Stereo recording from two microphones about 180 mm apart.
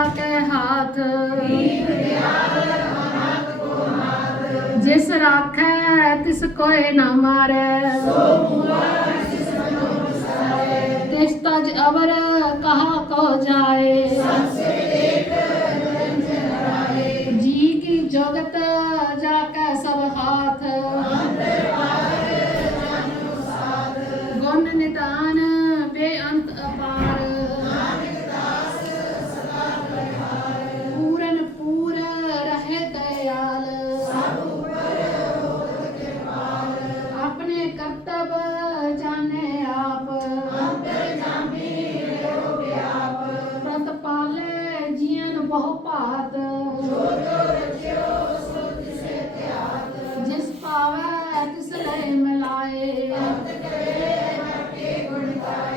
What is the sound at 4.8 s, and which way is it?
A woman's voice, 15° left (ahead or behind).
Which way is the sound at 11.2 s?
30° left (ahead or behind).